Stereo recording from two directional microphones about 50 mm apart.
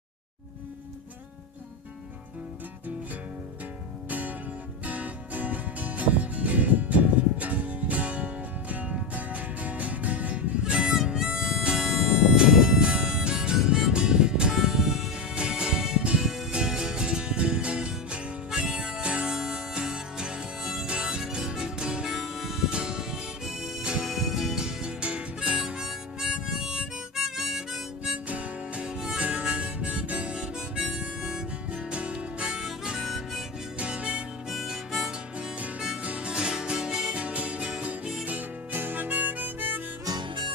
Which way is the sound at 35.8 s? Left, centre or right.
Centre.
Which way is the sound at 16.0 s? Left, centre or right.
Centre.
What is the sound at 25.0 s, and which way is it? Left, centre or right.
Harmonica, right.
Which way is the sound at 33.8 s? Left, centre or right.
Right.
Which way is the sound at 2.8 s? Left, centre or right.
Right.